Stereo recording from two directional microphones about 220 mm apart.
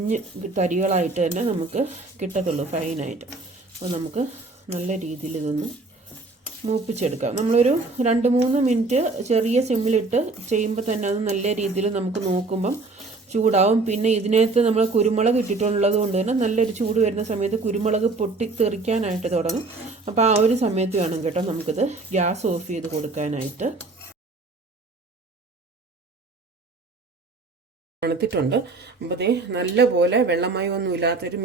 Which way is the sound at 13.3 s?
30° right (ahead or behind).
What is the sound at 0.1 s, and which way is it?
Speech, 30° right (ahead or behind).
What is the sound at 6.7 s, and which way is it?
Speech, 30° right (ahead or behind).